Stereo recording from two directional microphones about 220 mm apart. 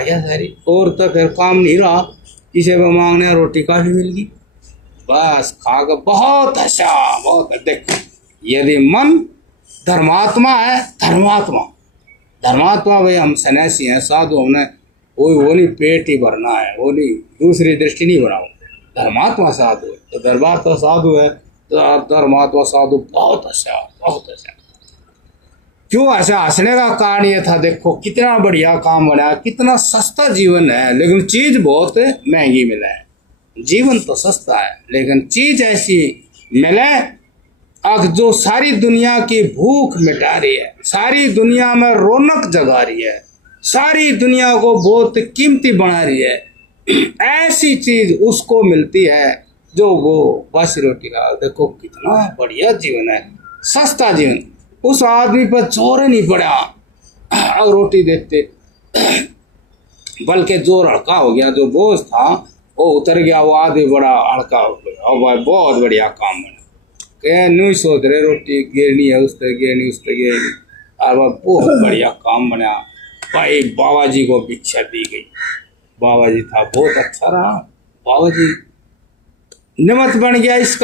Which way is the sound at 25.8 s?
30° right (ahead or behind).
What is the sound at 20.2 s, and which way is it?
Speech, 35° right (ahead or behind).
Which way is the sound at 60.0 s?
30° right (ahead or behind).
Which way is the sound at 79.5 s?
30° right (ahead or behind).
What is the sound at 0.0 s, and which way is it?
Speech, 35° right (ahead or behind).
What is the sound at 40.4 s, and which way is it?
Speech, 30° right (ahead or behind).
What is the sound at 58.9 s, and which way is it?
Throat clearing, 30° right (ahead or behind).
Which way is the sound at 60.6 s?
30° right (ahead or behind).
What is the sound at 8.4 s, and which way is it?
Speech, 30° right (ahead or behind).